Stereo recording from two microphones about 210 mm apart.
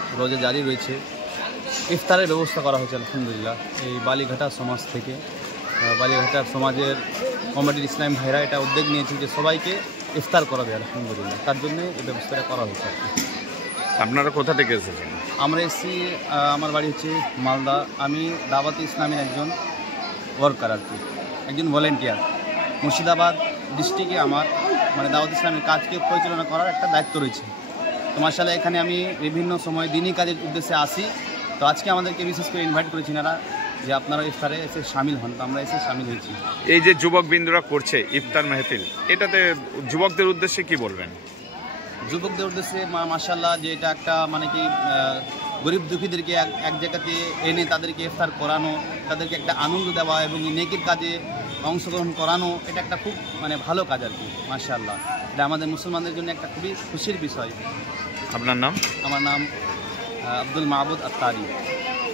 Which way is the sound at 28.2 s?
Centre (ahead or behind).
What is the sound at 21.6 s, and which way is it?
Speech, centre (ahead or behind).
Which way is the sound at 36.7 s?
10° right (ahead or behind).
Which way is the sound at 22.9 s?
Centre (ahead or behind).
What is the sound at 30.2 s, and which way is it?
Speech, 25° right (ahead or behind).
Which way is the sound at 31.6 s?
Centre (ahead or behind).